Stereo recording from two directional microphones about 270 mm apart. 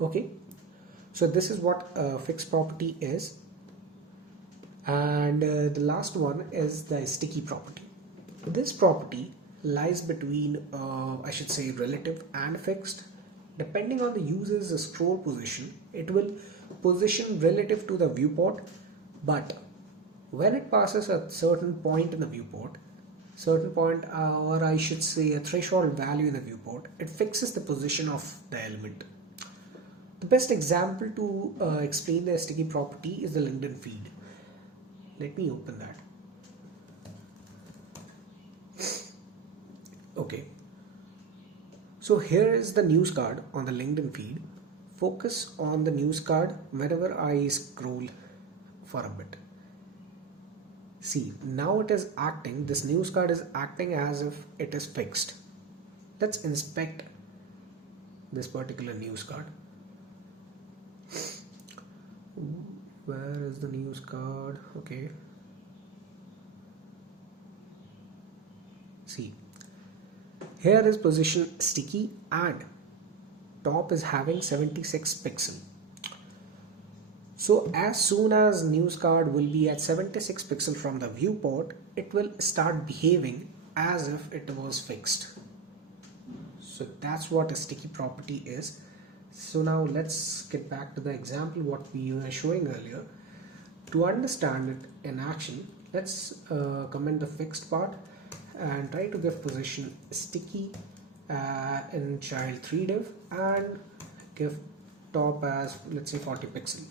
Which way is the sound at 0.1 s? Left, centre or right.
Right.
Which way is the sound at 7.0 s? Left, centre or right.
Right.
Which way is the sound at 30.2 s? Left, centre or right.
Right.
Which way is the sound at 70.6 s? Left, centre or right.
Right.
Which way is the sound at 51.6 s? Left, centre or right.
Right.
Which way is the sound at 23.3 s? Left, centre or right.
Right.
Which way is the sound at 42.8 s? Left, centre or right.
Right.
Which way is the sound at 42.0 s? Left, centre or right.
Right.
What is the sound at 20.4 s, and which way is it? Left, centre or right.
Speech, right.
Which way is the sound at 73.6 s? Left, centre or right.
Right.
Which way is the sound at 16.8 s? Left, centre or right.
Right.